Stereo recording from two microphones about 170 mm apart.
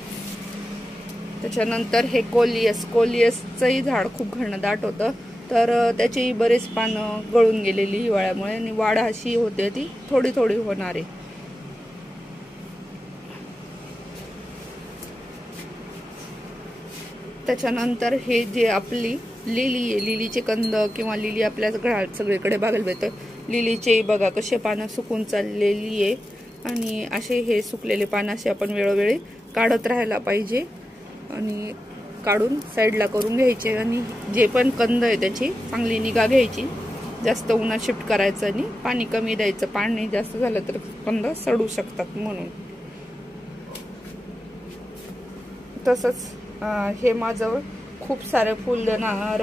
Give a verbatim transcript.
त्याच्यानंतर हे कोलियस कोलियसचंही झाड खूप घनदाट होतं, तर त्याची बरेच पानं गळून गेलेली हिवाळ्यामुळे आणि वाढ अशी होते ती थोडी थोडी होणार आहे. त्याच्यानंतर हे जे आपली लिली आहे, लिलीचे कंद किंवा लिली आपल्या घरात सगळीकडे बघायला भेटतं. लिलीचे बघा कसे पानं सुकून चाललेली आहे आणि असे हे सुकलेले पानं असे आपण वेळोवेळी काढत राहायला पाहिजे आणि काढून साईडला करून घ्यायचे. आणि जे पण कंद आहे त्याची चांगली निगा घ्यायची, जास्त उन्हात शिफ्ट करायचं आणि पाणी कमी द्यायचं. पाणी जास्त झालं तर कंद सडू शकतात म्हणून. तसंच हे माझं खूप सारे फुल देणार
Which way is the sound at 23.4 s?
45° right (ahead or behind).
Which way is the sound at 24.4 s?
Centre (ahead or behind).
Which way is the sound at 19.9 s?
5° right (ahead or behind).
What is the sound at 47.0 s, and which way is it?
Speech, 15° right (ahead or behind).